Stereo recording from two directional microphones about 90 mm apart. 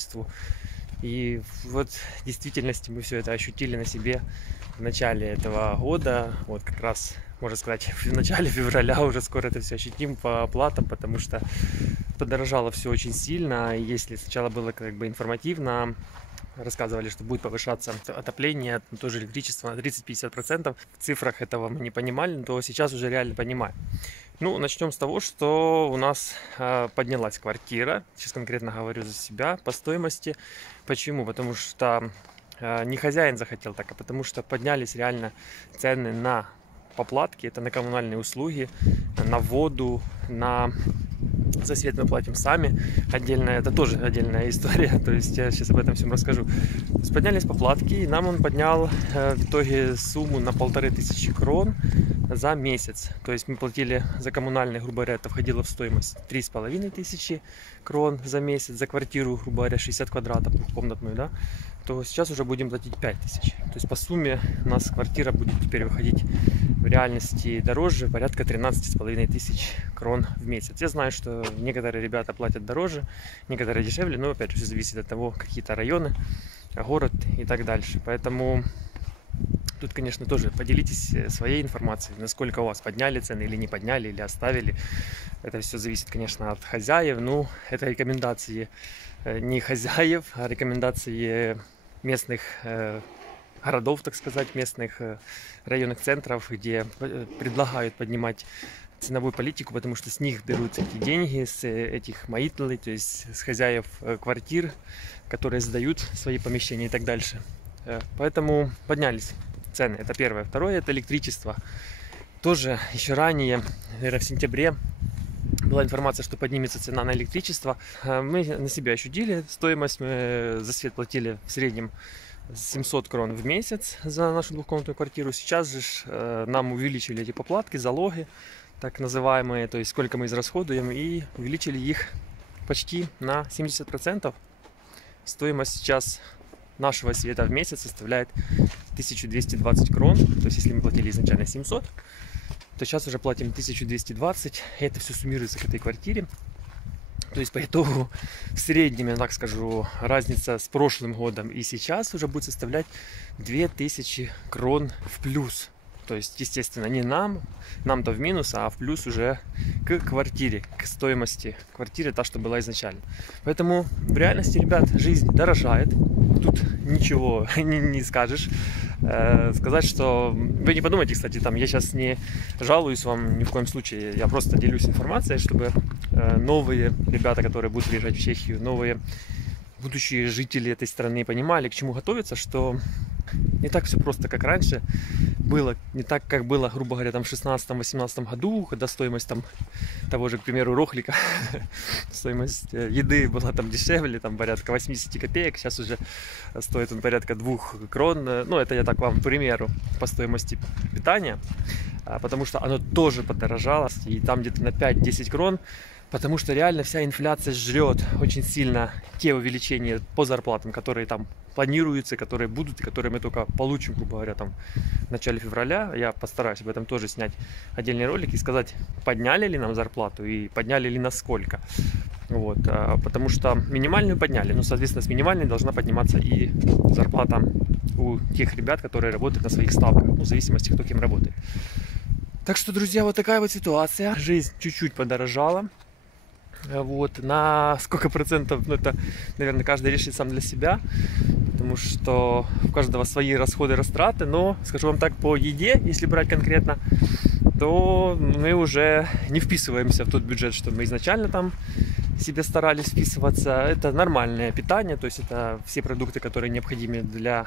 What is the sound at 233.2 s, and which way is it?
Speech, 35° left (ahead or behind).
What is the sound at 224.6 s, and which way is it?
Speech, 50° left (ahead or behind).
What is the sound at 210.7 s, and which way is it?
Speech, 40° left (ahead or behind).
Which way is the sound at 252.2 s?
55° left (ahead or behind).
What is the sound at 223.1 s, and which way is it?
Speech, 40° left (ahead or behind).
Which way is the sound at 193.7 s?
50° left (ahead or behind).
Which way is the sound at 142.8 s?
40° left (ahead or behind).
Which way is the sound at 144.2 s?
35° left (ahead or behind).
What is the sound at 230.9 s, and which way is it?
Speech, 45° left (ahead or behind).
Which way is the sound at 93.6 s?
40° left (ahead or behind).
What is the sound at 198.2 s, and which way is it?
Speech, 40° left (ahead or behind).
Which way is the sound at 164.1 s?
25° left (ahead or behind).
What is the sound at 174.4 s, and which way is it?
Speech, 50° left (ahead or behind).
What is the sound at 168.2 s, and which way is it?
Speech, 45° left (ahead or behind).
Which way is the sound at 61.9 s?
35° left (ahead or behind).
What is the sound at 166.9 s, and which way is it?
Speech, 20° left (ahead or behind).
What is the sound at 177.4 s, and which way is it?
Speech, 55° left (ahead or behind).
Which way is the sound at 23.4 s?
20° left (ahead or behind).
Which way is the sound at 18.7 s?
15° left (ahead or behind).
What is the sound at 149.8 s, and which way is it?
Speech, 40° left (ahead or behind).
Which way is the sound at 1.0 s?
30° left (ahead or behind).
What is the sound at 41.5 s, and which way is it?
Speech, 20° left (ahead or behind).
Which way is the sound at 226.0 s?
45° left (ahead or behind).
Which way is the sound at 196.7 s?
30° left (ahead or behind).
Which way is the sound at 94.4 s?
35° left (ahead or behind).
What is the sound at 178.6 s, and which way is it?
Speech, 35° left (ahead or behind).